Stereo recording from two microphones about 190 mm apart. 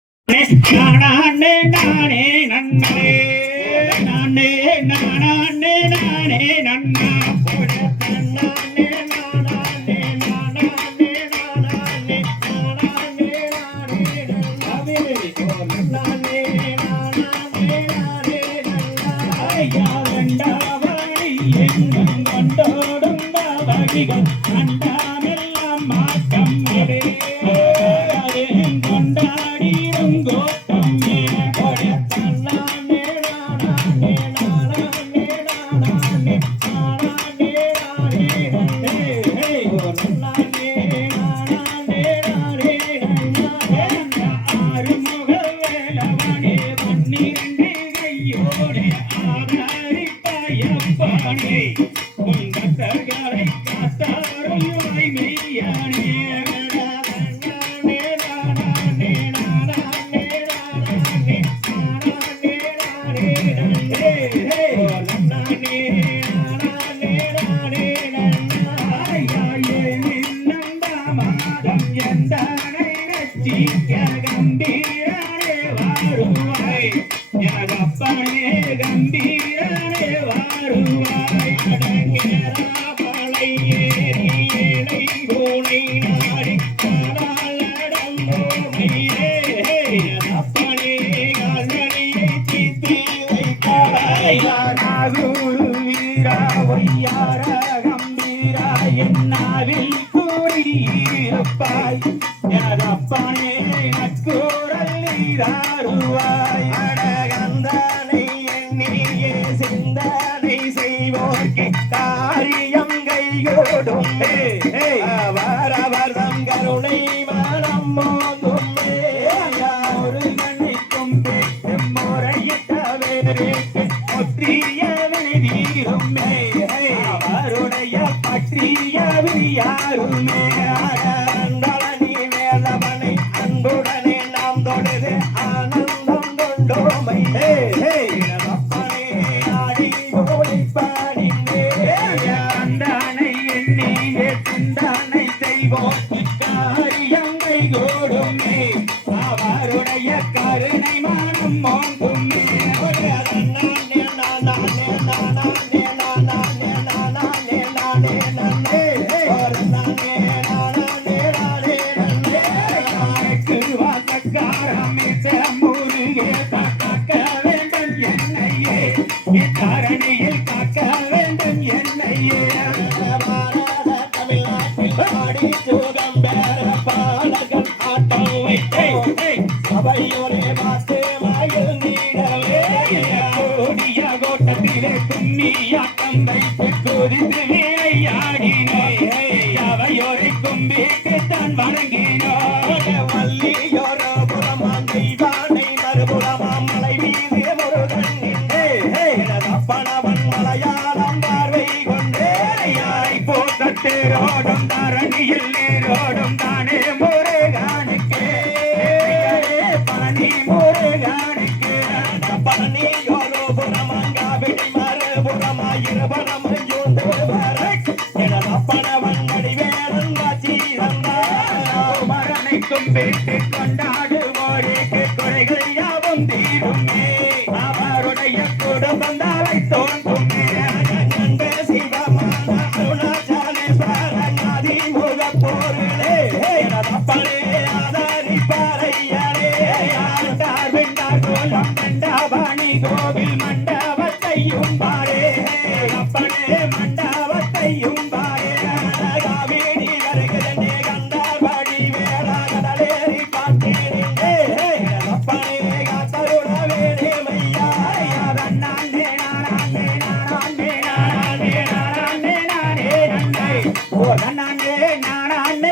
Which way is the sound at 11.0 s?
45° left (ahead or behind).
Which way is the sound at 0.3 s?
45° left (ahead or behind).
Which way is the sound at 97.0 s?
20° left (ahead or behind).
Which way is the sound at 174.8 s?
25° left (ahead or behind).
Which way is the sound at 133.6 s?
15° left (ahead or behind).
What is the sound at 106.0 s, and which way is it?
Music, 20° left (ahead or behind).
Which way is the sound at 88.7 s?
50° left (ahead or behind).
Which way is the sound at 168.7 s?
25° left (ahead or behind).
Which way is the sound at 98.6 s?
25° left (ahead or behind).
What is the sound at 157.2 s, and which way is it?
Music, 20° left (ahead or behind).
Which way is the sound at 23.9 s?
30° left (ahead or behind).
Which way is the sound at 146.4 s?
30° left (ahead or behind).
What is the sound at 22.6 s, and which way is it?
Music, 30° left (ahead or behind).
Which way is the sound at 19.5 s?
45° right (ahead or behind).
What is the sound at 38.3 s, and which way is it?
Music, 45° right (ahead or behind).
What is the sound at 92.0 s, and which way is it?
Music, 50° left (ahead or behind).